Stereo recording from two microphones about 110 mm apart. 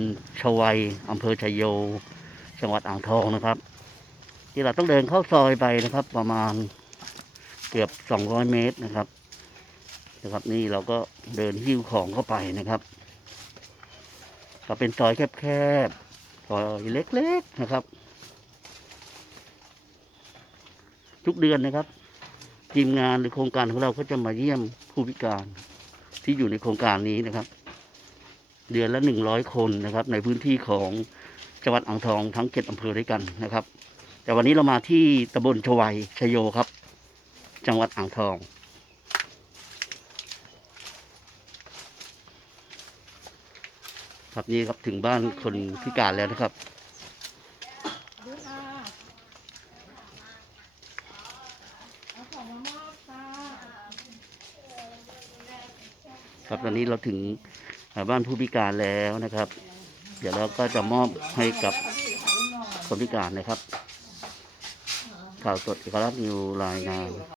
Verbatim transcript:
ชวัยอำเภอชัยโยจังหวัดอ่างทองนะครับที่เราต้องเดินเข้าซอยไปนะครับประมาณเกือบสองร้อยเมตรนะครับนะครับนี่เราก็เดินหิ้วของเข้าไปนะครับก็เป็นซอยแคบๆซอยเล็กๆนะครับทุกเดือนนะครับทีมงานหรือโครงการของเราก็จะมาเยี่ยมผู้พิการที่อยู่ในโครงการนี้นะครับเดือนละหนึ่งร้อยคนนะครับในพื้นที่ของจังหวัดอ่างทองทั้งเจ็ดอำเภอด้วยกันนะครับแต่วันนี้เรามาที่ตำบลชวัยชัยโยครับจังหวัดอ่างทองครับนี่ครับถึงบ้านคนพิการแล้วนะครับครับตอนนี้เราถึงบ้านผู้พิการแล้วนะครับเดี๋ยวเราก็จะมอบให้กับคนพิการนะครับข่าวสดอีกครับนิวรายงาน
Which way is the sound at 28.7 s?
5° left (ahead or behind).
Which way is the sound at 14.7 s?
10° left (ahead or behind).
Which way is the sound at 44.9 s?
Centre (ahead or behind).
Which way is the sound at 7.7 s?
5° left (ahead or behind).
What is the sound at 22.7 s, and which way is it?
Speech, 5° left (ahead or behind).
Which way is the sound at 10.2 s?
5° left (ahead or behind).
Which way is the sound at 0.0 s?
10° left (ahead or behind).